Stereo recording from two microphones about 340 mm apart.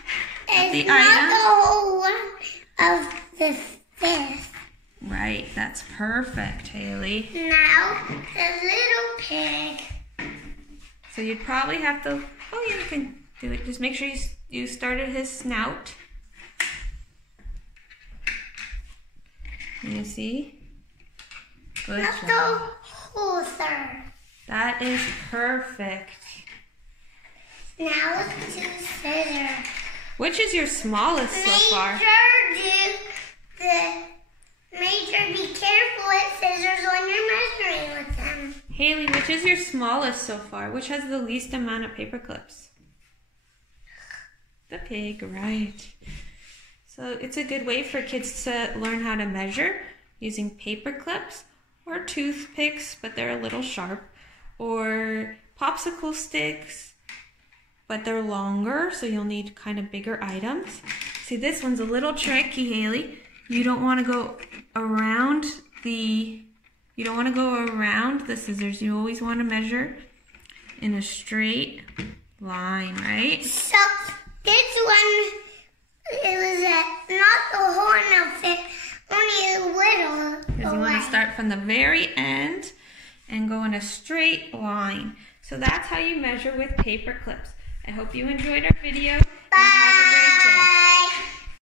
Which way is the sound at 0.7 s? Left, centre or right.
Centre.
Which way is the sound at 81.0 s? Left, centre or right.
Centre.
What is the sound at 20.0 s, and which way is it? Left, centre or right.
A woman's voice, centre.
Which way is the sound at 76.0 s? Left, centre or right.
Centre.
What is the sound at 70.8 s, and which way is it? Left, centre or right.
A woman's voice, centre.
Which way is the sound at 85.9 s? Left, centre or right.
Left.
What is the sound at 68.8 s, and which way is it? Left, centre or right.
A woman's voice, centre.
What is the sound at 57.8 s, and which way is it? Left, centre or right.
A woman's voice, centre.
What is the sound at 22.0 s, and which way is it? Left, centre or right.
A woman's voice, centre.